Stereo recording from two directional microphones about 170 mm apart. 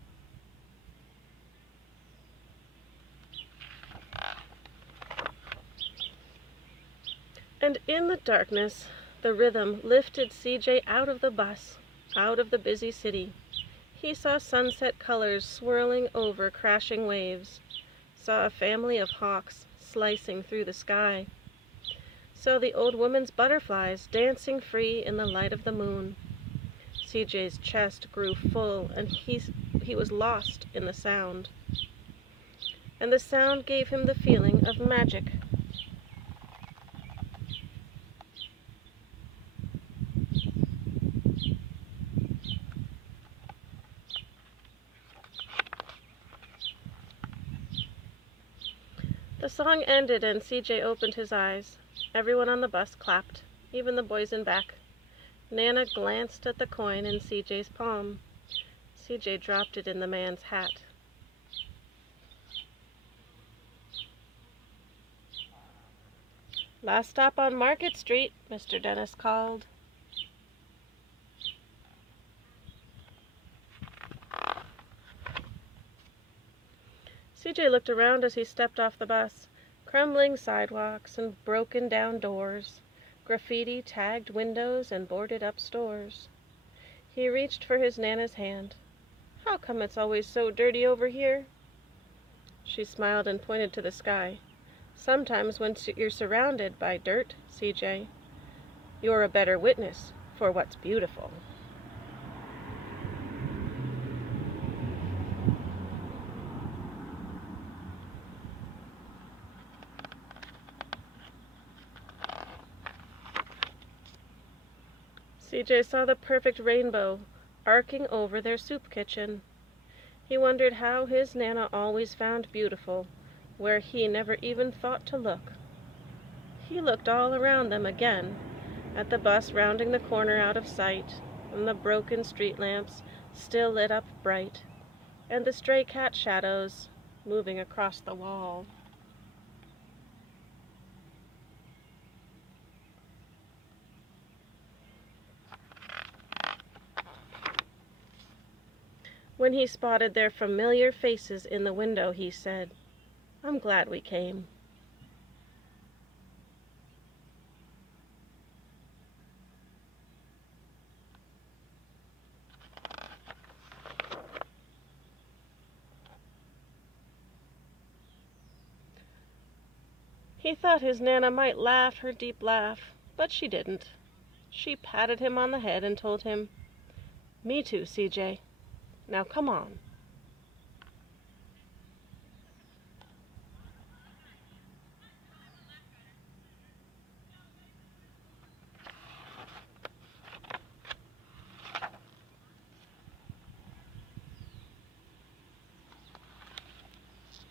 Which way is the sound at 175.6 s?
25° right (ahead or behind).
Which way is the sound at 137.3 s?
25° right (ahead or behind).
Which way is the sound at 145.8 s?
5° left (ahead or behind).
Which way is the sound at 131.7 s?
20° right (ahead or behind).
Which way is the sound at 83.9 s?
20° right (ahead or behind).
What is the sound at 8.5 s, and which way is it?
Speech, 45° right (ahead or behind).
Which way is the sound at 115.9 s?
30° right (ahead or behind).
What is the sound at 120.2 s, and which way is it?
Speech, 25° right (ahead or behind).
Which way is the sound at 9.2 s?
30° right (ahead or behind).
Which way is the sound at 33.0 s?
25° right (ahead or behind).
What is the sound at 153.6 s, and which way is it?
A woman's voice, 40° right (ahead or behind).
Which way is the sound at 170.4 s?
25° right (ahead or behind).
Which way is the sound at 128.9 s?
25° right (ahead or behind).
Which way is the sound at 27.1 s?
25° right (ahead or behind).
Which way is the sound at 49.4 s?
25° right (ahead or behind).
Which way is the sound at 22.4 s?
30° right (ahead or behind).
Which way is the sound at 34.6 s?
35° right (ahead or behind).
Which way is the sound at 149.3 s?
30° right (ahead or behind).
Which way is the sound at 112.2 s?
15° left (ahead or behind).